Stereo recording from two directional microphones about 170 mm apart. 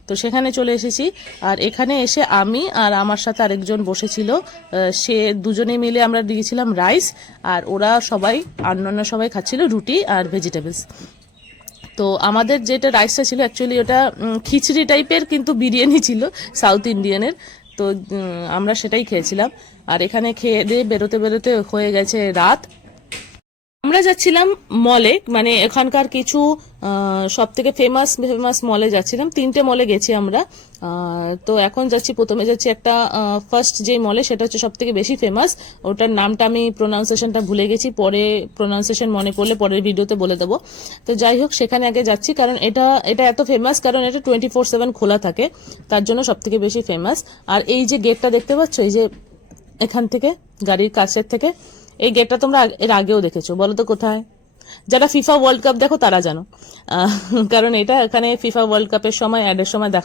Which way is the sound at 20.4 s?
25° left (ahead or behind).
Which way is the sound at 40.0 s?
40° left (ahead or behind).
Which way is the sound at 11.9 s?
25° left (ahead or behind).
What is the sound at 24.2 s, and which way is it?
A woman's voice, 30° left (ahead or behind).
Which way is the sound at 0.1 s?
25° left (ahead or behind).